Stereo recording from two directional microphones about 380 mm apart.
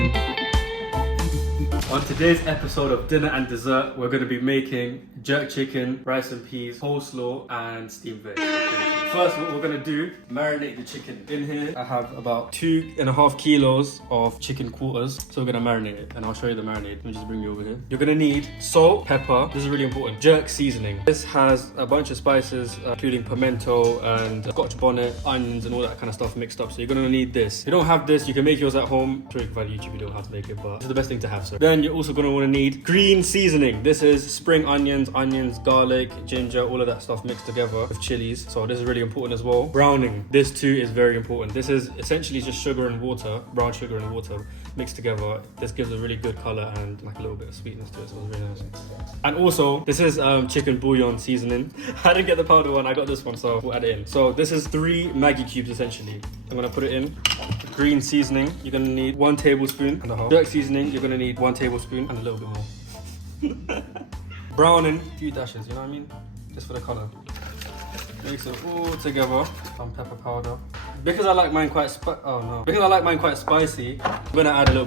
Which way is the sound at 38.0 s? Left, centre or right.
Centre.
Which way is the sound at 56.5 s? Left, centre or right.
Centre.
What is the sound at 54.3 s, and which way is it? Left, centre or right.
Speech, centre.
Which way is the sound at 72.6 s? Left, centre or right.
Centre.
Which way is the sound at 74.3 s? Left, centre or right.
Centre.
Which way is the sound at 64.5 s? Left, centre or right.
Centre.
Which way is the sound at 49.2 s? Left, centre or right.
Centre.